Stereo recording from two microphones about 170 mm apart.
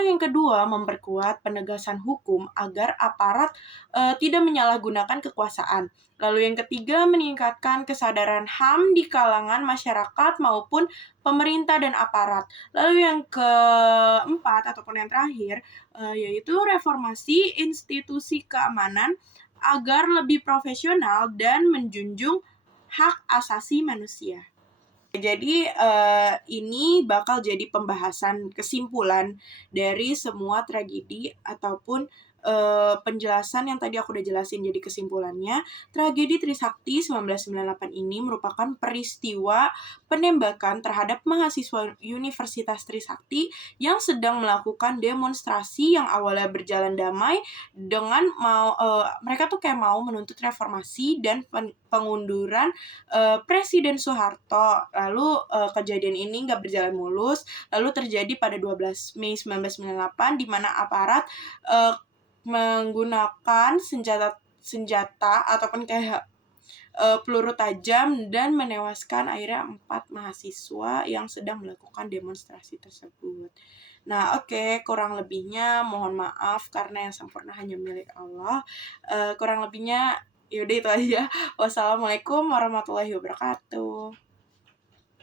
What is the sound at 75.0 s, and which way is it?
Speech, 30° left (ahead or behind).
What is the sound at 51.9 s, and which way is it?
Speech, 30° left (ahead or behind).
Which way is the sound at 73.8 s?
30° left (ahead or behind).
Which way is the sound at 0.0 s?
35° left (ahead or behind).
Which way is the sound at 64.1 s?
30° left (ahead or behind).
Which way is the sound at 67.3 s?
25° left (ahead or behind).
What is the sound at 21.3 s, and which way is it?
A woman's voice, 35° left (ahead or behind).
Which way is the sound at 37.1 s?
25° left (ahead or behind).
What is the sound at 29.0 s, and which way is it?
Speech, 55° left (ahead or behind).